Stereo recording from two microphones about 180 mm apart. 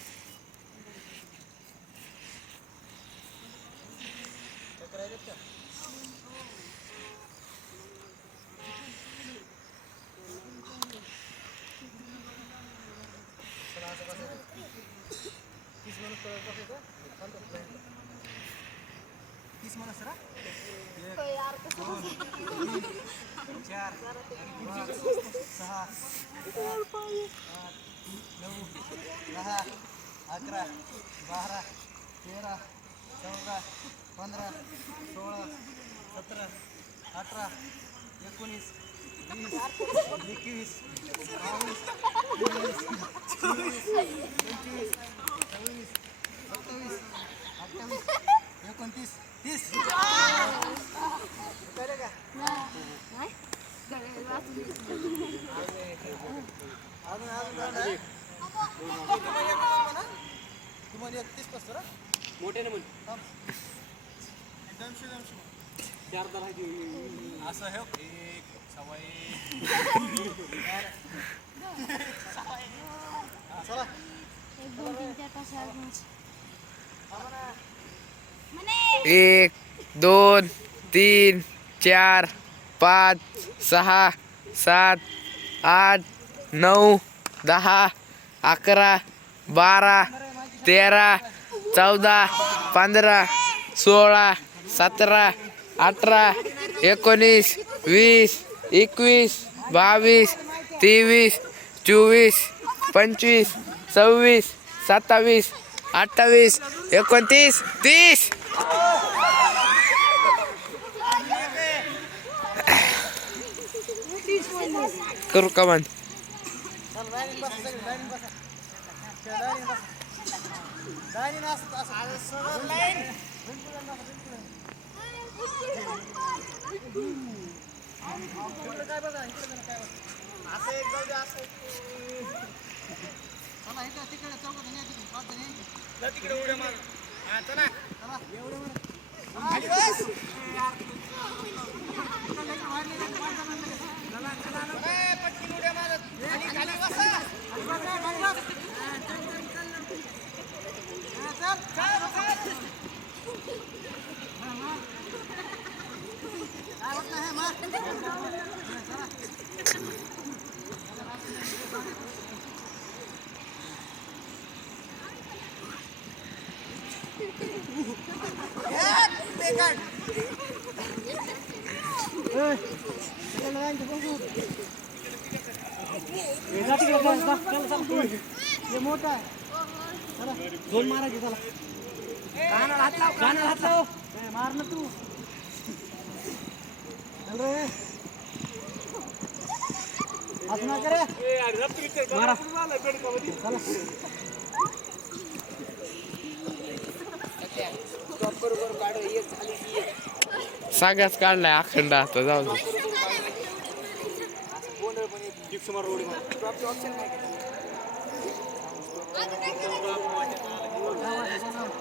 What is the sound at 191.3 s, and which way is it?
Speech, 60° left (ahead or behind).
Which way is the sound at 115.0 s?
30° left (ahead or behind).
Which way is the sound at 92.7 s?
15° left (ahead or behind).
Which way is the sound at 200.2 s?
30° left (ahead or behind).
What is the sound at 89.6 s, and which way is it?
Speech, 5° left (ahead or behind).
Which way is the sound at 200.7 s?
30° left (ahead or behind).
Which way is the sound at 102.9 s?
15° left (ahead or behind).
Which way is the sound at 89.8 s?
15° left (ahead or behind).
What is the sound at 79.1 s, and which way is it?
Speech, 15° left (ahead or behind).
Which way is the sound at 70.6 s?
10° left (ahead or behind).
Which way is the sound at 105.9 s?
5° right (ahead or behind).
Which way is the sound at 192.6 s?
35° left (ahead or behind).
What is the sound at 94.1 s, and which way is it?
A man's voice, 30° left (ahead or behind).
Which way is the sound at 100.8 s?
5° left (ahead or behind).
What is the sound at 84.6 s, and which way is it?
Speech, 10° left (ahead or behind).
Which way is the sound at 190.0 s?
10° left (ahead or behind).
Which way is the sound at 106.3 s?
20° right (ahead or behind).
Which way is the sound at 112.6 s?
20° left (ahead or behind).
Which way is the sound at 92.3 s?
20° left (ahead or behind).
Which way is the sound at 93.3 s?
30° left (ahead or behind).